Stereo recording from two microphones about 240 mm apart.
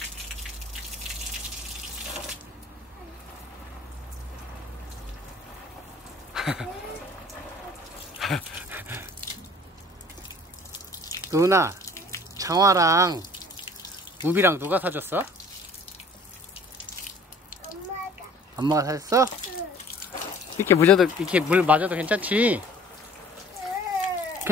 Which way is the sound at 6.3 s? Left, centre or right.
Centre.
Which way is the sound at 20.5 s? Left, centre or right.
Centre.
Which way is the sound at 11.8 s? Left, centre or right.
Centre.